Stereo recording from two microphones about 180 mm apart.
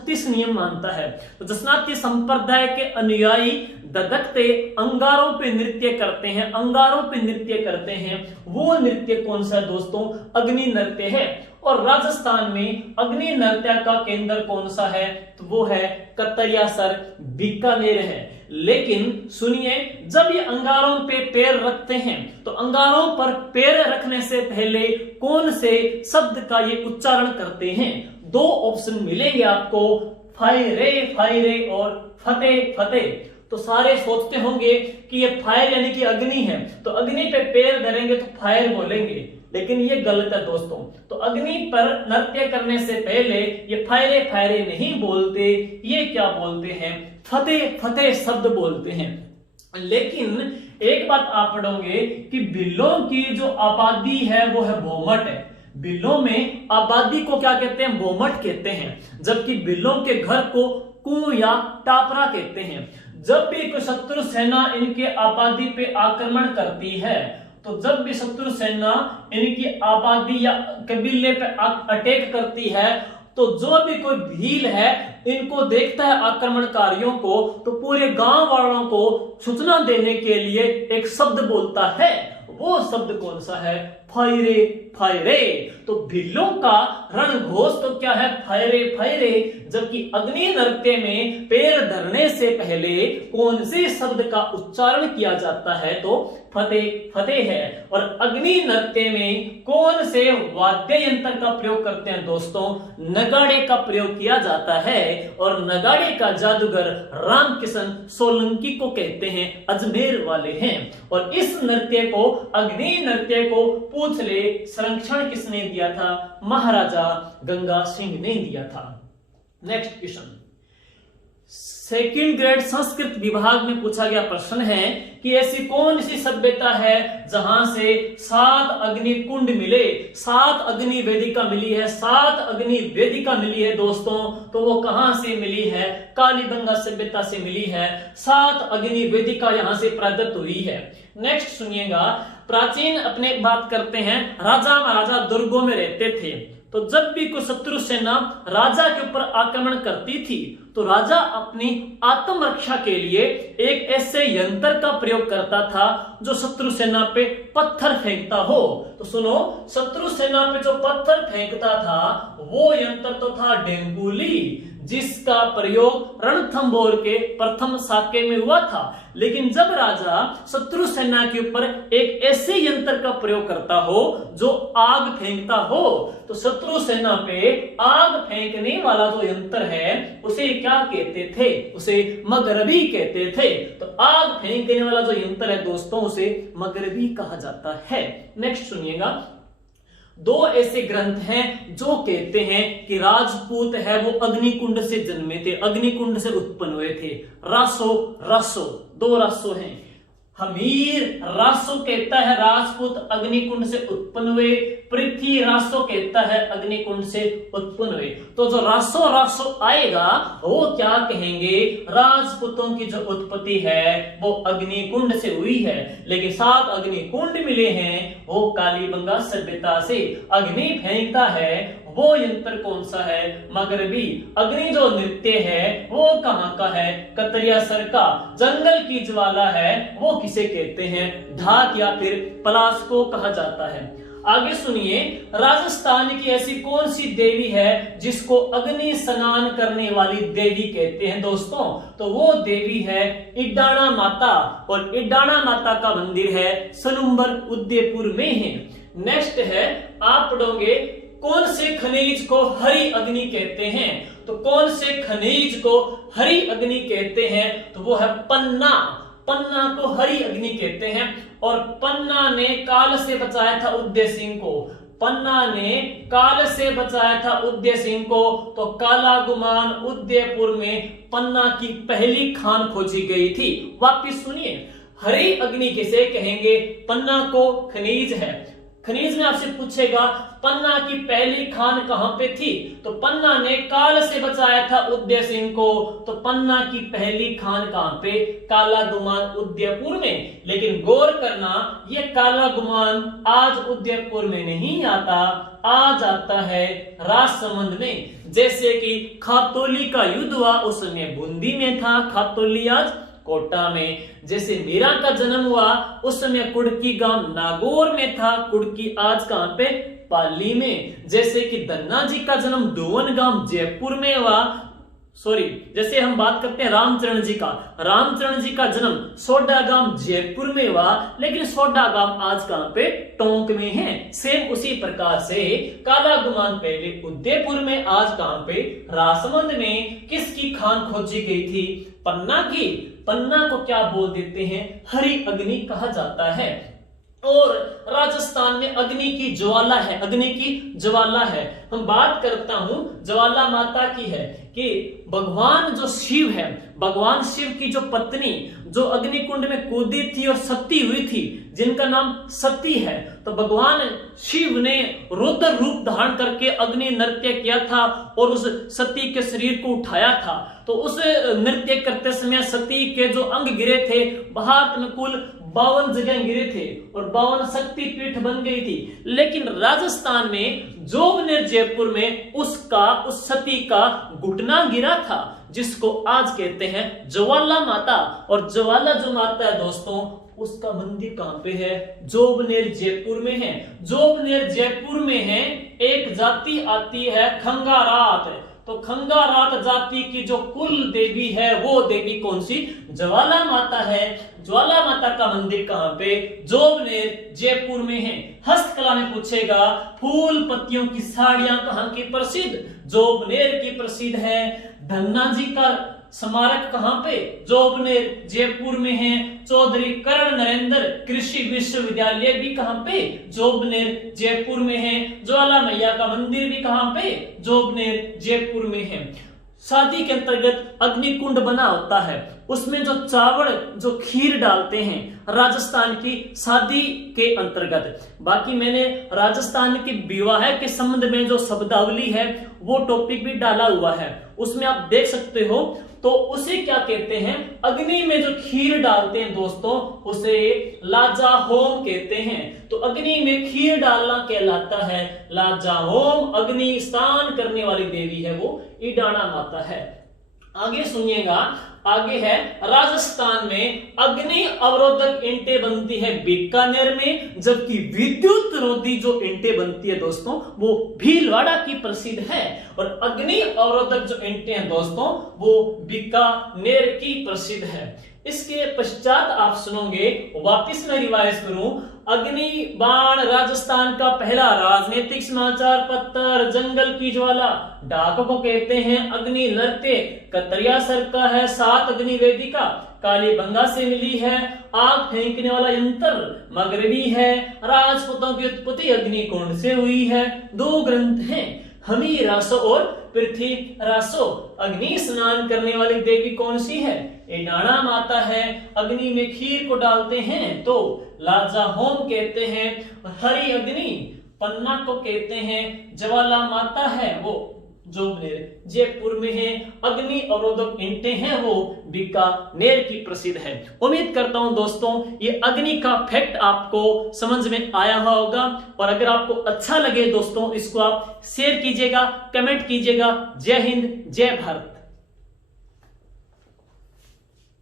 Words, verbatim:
छत्तीस नियम मानता है। तो जसनात्य संप्रदाय के अनुयायी ददकते अंगारों पे नृत्य करते हैं, अंगारों पे नृत्य करते हैं। वो नृत्य कौन सा दोस्तों? अग्नि नृत्य है। और राजस्थान में अग्नि नृत्य का केंद्र कौन सा है? तो वो है कतरियासर, बीकानेर है। लेकिन सुनिए, जब ये अंगारों पे पैर रखते हैं तो अंगारों पर पैर रखने से पहले कौन से शब्द का ये उच्चारण करते हैं? दो ऑप्शन मिलेंगे आपको, फायरे फायरे और फतेह फतेह। तो सारे सोचते होंगे कि ये फायर यानी कि अग्नि है, तो अग्नि पे पैर धरेंगे तो फायर बोलेंगे, लेकिन ये गलत है दोस्तों। तो अग्नि पर नृत्य करने से पहले ये फायरे फायरे नहीं बोलते, ये क्या बोलते हैं? फतेह फतेह शब्द बोलते हैं। लेकिन एक बात आप पढ़ोगे कि बिल्लों की जो आबादी है वो है भोमट है। बिल्लों में आबादी को क्या कहते हैं? भोमट कहते हैं, जबकि बिल्लों के घर को कू या टापरा कहते हैं। जब भी कोई शत्रु सेना इनके आबादी पे आक्रमण करती है, तो जब भी शत्रु सेना इनकी आबादी या कबीले पे अटैक करती है, तो जो भी कोई भील है इनको देखता है आक्रमणकारियों को, तो पूरे गांव वालों को सूचना देने के लिए एक शब्द बोलता है। वो शब्द कौन सा है? फायरे फायरे। तो भिल्लों का रणघोष तो क्या है? फायरे फायरे। जबकि अग्नि नृत्य में पैर धरने से पहले कौन से शब्द का उच्चारण किया जाता है? तो फतेह फतेह है। और अग्नि नृत्य में कौन से वाद्य यंत्र का प्रयोग करते हैं दोस्तों? नगाड़े का प्रयोग किया जाता है। और नगाड़े का जादूगर रामकिशन सोलंकी को कहते हैं, अजमेर वाले हैं। और इस नृत्य को, अग्नि नृत्य को पूछ ले, संरक्षण किसने दिया था? महाराजा गंगा सिंह ने दिया था। Next question, second grade Sanskrit विभाग में पूछा गया प्रश्न है कि ऐसी कौन सी सभ्यता है जहां से सात अग्नि कुंड मिले? सात अग्नि वेदिका मिली है, सात अग्नि वेदिका मिली है दोस्तों। तो वो कहां से मिली है? कालीबंगा सभ्यता से मिली है। सात अग्नि वेदिका यहां से प्राप्त हुई है। नेक्स्ट सुनिएगा, प्राचीन अपने बात करते हैं, राजा महाराजा दुर्गों में रहते थे। तो जब भी कोई शत्रु सेना राजा के ऊपर आक्रमण करती थी, तो राजा अपनी आत्मरक्षा के लिए एक ऐसे यंत्र का प्रयोग करता था जो शत्रु सेना पे पत्थर फेंकता हो। तो सुनो, शत्रु सेना पे जो पत्थर फेंकता था वो यंत्र तो था डेंगुली, जिसका प्रयोग रणथंभौर के प्रथम साके में हुआ था। लेकिन जब राजा शत्रु सेना के ऊपर एक ऐसे यंत्र का प्रयोग करता हो जो आग फेंकता हो, तो शत्रु सेना पे आग फेंकने वाला जो यंत्र है उसे क्या कहते थे? उसे मगरबी कहते थे। तो आग फेंकने वाला जो यंत्र है दोस्तों, उसे मगरबी कहा जाता है। नेक्स्ट सुनिएगा, दो ऐसे ग्रंथ हैं जो कहते हैं कि राजपूत है वो अग्निकुंड से जन्मे थे, अग्निकुंड से उत्पन्न हुए थे। रासो रासो, दो रासो हैं। हमीर रासो कहता है राजपूत अग्निकुंड से उत्पन्न हुए, पृथ्वी रासो कहता है अग्निकुंड से उत्पन्न हुए। तो जो रासो रासो आएगा वो क्या कहेंगे? राजपूतों की जो उत्पत्ति है वो अग्निकुंड से हुई है। लेकिन सात अग्निकुंड मिले हैं वो कालीबंगा सभ्यता से। अग्नि फेंकता है वो यंत्र कौन सा है? मगरबी। अग्नि जो नृत्य है वो कहां का है? कतरियासर का। जंगल की ज्वाला है वो किसे कहते हैं? ढाक या फिर पलाश को कहा जाता है। आगे सुनिए, राजस्थान की ऐसी कौन सी देवी है जिसको अग्नि स्नान करने वाली देवी कहते हैं दोस्तों? तो वो देवी है इडाणा माता। और इडाणा माता का मंदिर है सनुंबर उदयपुर में है। नेक्स्ट है, आप पढ़ोगे कौन से खनिज को हरी अग्नि कहते हैं? तो कौन से खनिज को हरी अग्नि कहते हैं? तो वो है पन्ना। पन्ना को हरी अग्नि कहते हैं। और पन्ना ने काल से बचाया था उदय सिंह को। पन्ना ने काल से बचाया था उदय सिंह को। तो काला गुमान उदयपुर में पन्ना की पहली खान खोजी गई थी। वापिस सुनिए, हरी अग्नि किसे कहेंगे? पन्ना को खनिज है। खनिज में आपसे पूछेगा पन्ना की पहली खान कहां पे थी, तो पन्ना ने काल से बचाया था उदय सिंह को, तो पन्ना की पहली खान कहां पे, काला गुमान उदयपुर में। लेकिन गौर करना, ये काला गुमान आज उदयपुर में नहीं आता, आज आता है राजसमंद में। जैसे कि खातौली का युद्ध हुआ उस समय बूंदी में था, खातौली आज कोटा में। जैसे मीरा का जन्म हुआ उस समय कुड़की गांव नागौर में था, कुड़की आज कहां पे, पाली में। जैसे कि धन्ना जी का जन्म डोवन गांव जयपुर में हुआ, सॉरी जैसे हम बात करते हैं रामचरण जी का, रामचरण जी का जन्म सोडा गांव जयपुर में हुआ, लेकिन सोडा गांव आज कहां पे, टोंक में है। सेम उसी प्रकार से काला गुमान पहले उदयपुर में, आज कहां पे, राजसमंद में। किसकी खान खोजी गई थी, पन्ना की। पन्ना को क्या बोल देते हैं, हरि अग्नि कहा जाता है। और राजस्थान में अग्नि की ज्वाला है, अग्नि की ज्वाला है। हम बात करता हूं ज्वाला माता की है कि भगवान जो शिव है, भगवान शिव की जो पत्नी जो अग्निकुंड में कूदी थी और सती हुई थी, जिनका नाम सती है, तो भगवान शिव ने रुद्र रूप धारण करके अग्नि नृत्य किया था और उस सती के शरीर को उठाया था। तो उस नृत्य करते समय सती के जो अंग गिरे थे, भारत में कुल बावन जगह गिरे थे और बावन शक्तिपीठ बन गई थी। लेकिन राजस्थान में जोबनेर जयपुर में उसका, उस सती का घुटना गिरा था, जिसको आज कहते हैं ज्वाला माता। और ज्वाला जो माता है दोस्तों, उसका मंदिर कहां पे है, जोबनेर जयपुर में है। जोबनेर जयपुर में है। एक जाति आती है खंगारात, तो खंगारात जाति की जो कुल देवी है वो देवी कौन सी, ज्वाला माता है। ज्वाला माता का मंदिर कहां पे, जोबनेर जयपुर में है। हस्तकला में पूछेगा फूल पत्तियों की साड़ियां कहां की प्रसिद्ध, जोबनेर की प्रसिद्ध है। धन्ना जी का स्मारक कहां पे, जोबनेर जयपुर में है। चौधरी कर्ण नरेंद्र कृषि विश्वविद्यालय भी कहां पे, जोबनेर जयपुर में है। ज्वाला मैया का मंदिर भी कहां पे, जोबनेर जयपुर में है। शादी के अंतर्गत अग्निकुंड बना होता है, उसमें जो चावल जो खीर डालते हैं राजस्थान की शादी के अंतर्गत। बाकी मैंने राजस्थान के विवाह के संबंध में जो शब्दावली है वो टॉपिक भी डाला हुआ है, उसमें आप देख सकते हो। तो उसे क्या कहते हैं, अग्नि में जो खीर डालते हैं दोस्तों, उसे लाजा होम कहते हैं। तो अग्नि में खीर डालना कहलाता है लाजा होम। अग्नि स्नान करने वाली देवी है वो ईडाणा माता है। आगे सुनिएगा, आगे है राजस्थान में अग्नि अवरोधक ईंटें बनती है बीकानेर में, जबकि विद्युत रोधी जो ईंटें बनती है दोस्तों वो भीलवाड़ा की प्रसिद्ध है। और अग्नि अवरोधक जो ईंटें हैं दोस्तों वो बीकानेर की प्रसिद्ध है। इसके पश्चात आप सुनोगे, वापिस मैं रिवाइज करूं, अग्नि बाण राजस्थान का पहला राजनीतिक समाचार पत्र, जंगल की ज्वाला डाक को कहते हैं। अग्नि नृत्य कतरिया सर का है। सात अग्नि वेदिका कालीबंगा से मिली है। आग फेंकने वाला यंत्र मगरबी है। राजपूतों की उत्पत्ति अग्निकुंड से हुई है। दो ग्रंथ हैं, हमी रासो और पृथ्वी रासो। अग्नि स्नान करने वाली देवी कौन सी है, ईडाणा माता है। अग्नि में खीर को डालते हैं तो लाजा होम कहते हैं। हरि अग्नि पन्ना को कहते हैं। ज्वाला माता है वो जोबनेर जयपुर में है। अग्नि अवरोधक ईंटें हैं वो बीकानेर की प्रसिद्ध है। उम्मीद करता हूं दोस्तों ये अग्नि का फैक्ट आपको समझ में आया होगा। और अगर आपको अच्छा लगे दोस्तों, इसको आप शेयर कीजिएगा, कमेंट कीजिएगा। जय हिंद, जय भारत।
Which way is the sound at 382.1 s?
20° left (ahead or behind).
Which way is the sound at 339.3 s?
25° left (ahead or behind).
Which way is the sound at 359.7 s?
5° left (ahead or behind).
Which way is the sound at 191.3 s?
20° left (ahead or behind).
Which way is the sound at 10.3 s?
20° left (ahead or behind).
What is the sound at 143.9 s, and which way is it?
Speech, 10° left (ahead or behind).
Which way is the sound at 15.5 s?
20° left (ahead or behind).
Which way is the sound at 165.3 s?
25° left (ahead or behind).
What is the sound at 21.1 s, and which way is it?
A man's voice, 20° left (ahead or behind).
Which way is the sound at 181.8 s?
20° left (ahead or behind).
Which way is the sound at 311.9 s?
15° left (ahead or behind).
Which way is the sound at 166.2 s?
10° left (ahead or behind).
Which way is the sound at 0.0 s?
20° left (ahead or behind).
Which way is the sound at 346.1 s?
10° left (ahead or behind).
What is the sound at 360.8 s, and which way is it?
Speech, 5° left (ahead or behind).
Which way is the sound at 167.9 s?
10° left (ahead or behind).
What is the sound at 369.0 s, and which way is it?
A woman's voice, centre (ahead or behind).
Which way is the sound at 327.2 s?
25° left (ahead or behind).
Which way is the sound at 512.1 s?
20° left (ahead or behind).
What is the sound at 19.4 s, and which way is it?
Speech, 20° left (ahead or behind).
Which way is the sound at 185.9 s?
15° left (ahead or behind).